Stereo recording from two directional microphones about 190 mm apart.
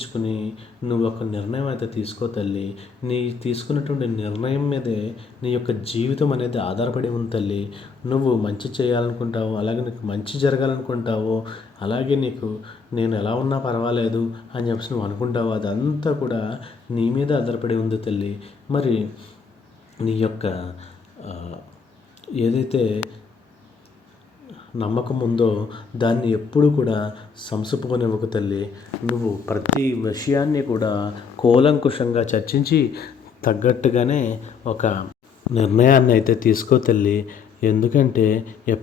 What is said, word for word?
తీసుకుని నువ్వు ఒక నిర్ణయం అయితే తీసుకో తల్లి. నీ తీసుకున్నటువంటి నిర్ణయం మీదే నీ యొక్క జీవితం అనేది ఆధారపడి ఉంది తల్లి. నువ్వు మంచి చేయాలనుకుంటావు, అలాగే నీకు మంచి జరగాలనుకుంటావు, అలాగే నీకు నేను ఎలా ఉన్నా పర్వాలేదు అని చెప్పి నువ్వు అనుకుంటావు. అదంతా కూడా నీ మీద ఆధారపడి ఉంది తల్లి. మరి నీ యొక్క ఏదైతే నమ్మకం ఉందో దాన్ని ఎప్పుడు కూడా సంసుపుకొనివ్వకు తల్లి. నువ్వు ప్రతి విషయాన్ని కూడా కూలంకుషంగా చర్చించి తగ్గట్టుగానే ఒక నిర్ణయాన్ని అయితే తీసుకో తల్లి. ఎందుకంటే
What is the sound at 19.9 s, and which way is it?
Speech, 30° left (ahead or behind).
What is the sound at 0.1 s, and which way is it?
Speech, 30° left (ahead or behind).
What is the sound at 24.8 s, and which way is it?
A man's voice, 25° left (ahead or behind).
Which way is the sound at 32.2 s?
45° left (ahead or behind).